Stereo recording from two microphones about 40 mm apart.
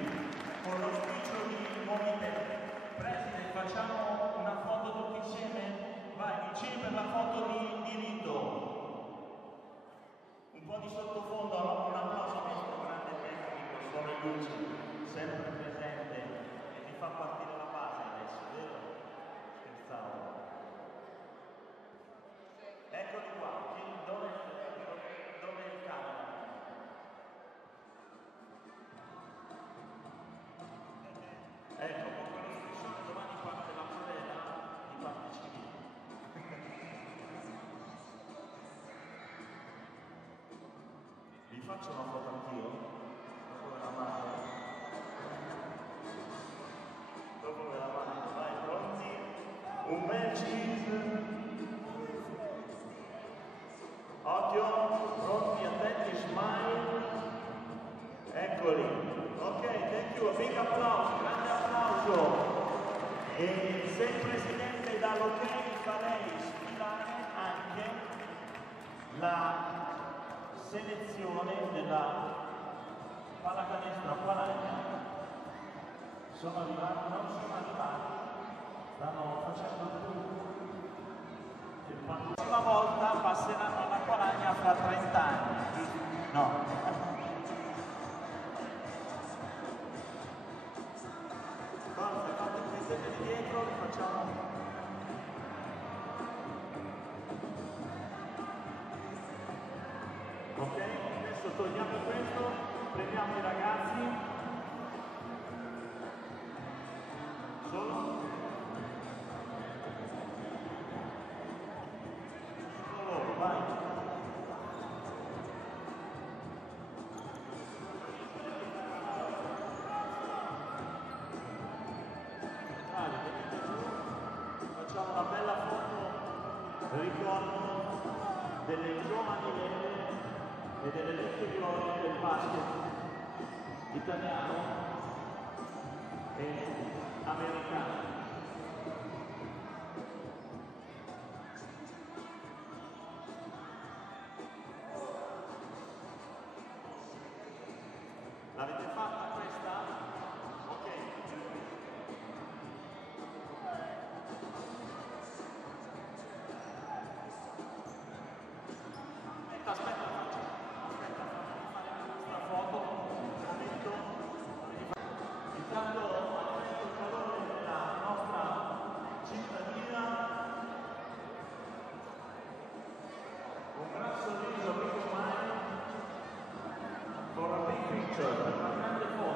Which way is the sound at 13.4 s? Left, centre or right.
Centre.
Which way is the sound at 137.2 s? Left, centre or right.
Left.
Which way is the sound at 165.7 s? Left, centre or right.
Centre.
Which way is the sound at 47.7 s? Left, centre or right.
Left.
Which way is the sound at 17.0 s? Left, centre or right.
Left.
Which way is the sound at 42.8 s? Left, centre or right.
Centre.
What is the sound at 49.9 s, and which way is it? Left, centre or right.
Basketball bounce, left.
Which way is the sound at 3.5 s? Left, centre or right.
Left.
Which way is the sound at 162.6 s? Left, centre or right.
Centre.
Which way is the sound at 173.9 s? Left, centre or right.
Centre.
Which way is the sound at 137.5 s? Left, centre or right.
Centre.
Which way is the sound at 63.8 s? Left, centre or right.
Left.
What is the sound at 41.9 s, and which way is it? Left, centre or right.
Music, centre.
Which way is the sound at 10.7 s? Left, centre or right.
Left.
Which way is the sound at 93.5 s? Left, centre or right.
Centre.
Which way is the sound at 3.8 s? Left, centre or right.
Centre.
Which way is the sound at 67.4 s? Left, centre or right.
Centre.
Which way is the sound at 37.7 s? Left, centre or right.
Left.